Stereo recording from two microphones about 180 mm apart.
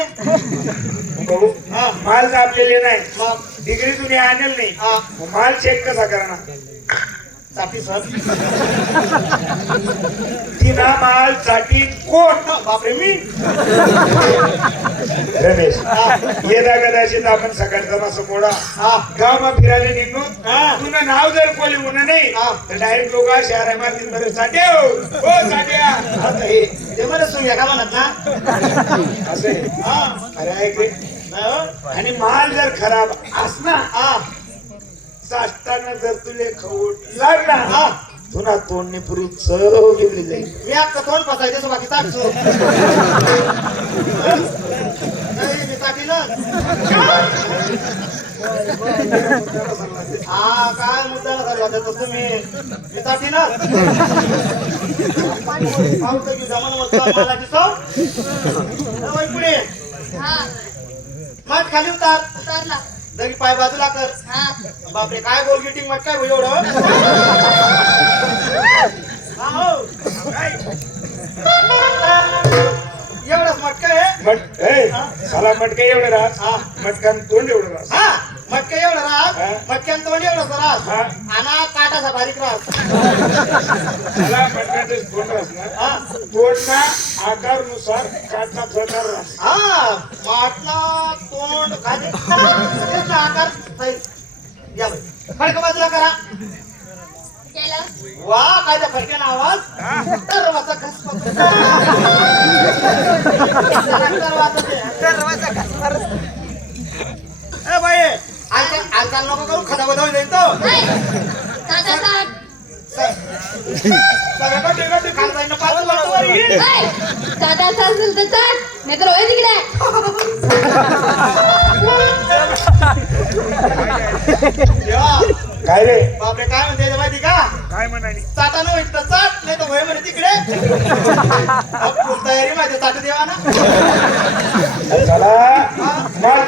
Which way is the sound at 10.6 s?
15° left (ahead or behind).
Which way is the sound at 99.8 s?
5° left (ahead or behind).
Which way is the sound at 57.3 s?
15° left (ahead or behind).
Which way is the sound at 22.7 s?
20° left (ahead or behind).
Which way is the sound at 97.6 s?
15° left (ahead or behind).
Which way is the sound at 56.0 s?
15° left (ahead or behind).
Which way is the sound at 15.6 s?
20° left (ahead or behind).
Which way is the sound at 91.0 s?
20° left (ahead or behind).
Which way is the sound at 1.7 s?
15° left (ahead or behind).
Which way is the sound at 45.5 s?
15° left (ahead or behind).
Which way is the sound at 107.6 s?
5° left (ahead or behind).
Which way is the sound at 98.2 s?
15° left (ahead or behind).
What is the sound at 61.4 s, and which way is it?
A man's voice, 15° left (ahead or behind).